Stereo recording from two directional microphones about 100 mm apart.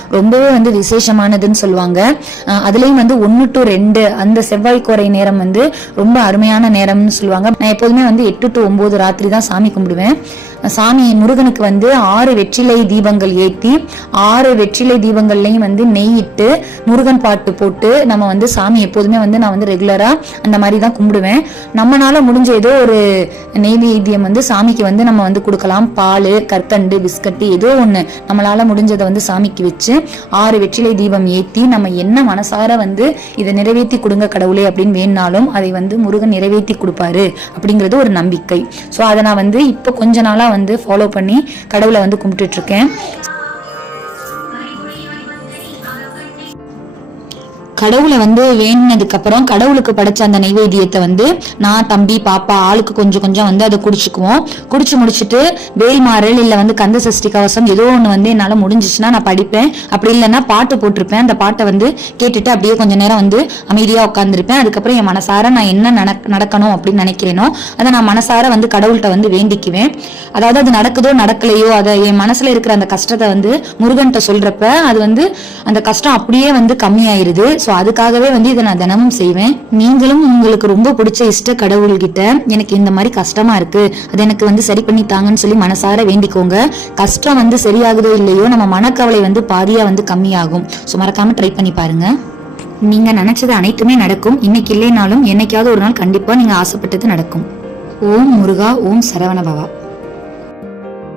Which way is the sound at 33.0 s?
30° right (ahead or behind).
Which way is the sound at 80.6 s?
30° right (ahead or behind).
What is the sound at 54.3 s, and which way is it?
A woman's voice, 15° right (ahead or behind).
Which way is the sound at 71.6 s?
10° right (ahead or behind).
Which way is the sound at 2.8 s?
30° right (ahead or behind).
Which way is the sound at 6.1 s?
30° right (ahead or behind).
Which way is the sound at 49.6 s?
25° right (ahead or behind).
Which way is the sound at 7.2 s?
20° right (ahead or behind).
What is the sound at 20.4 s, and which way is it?
Speech, 35° right (ahead or behind).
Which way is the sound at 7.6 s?
35° right (ahead or behind).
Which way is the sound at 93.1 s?
25° right (ahead or behind).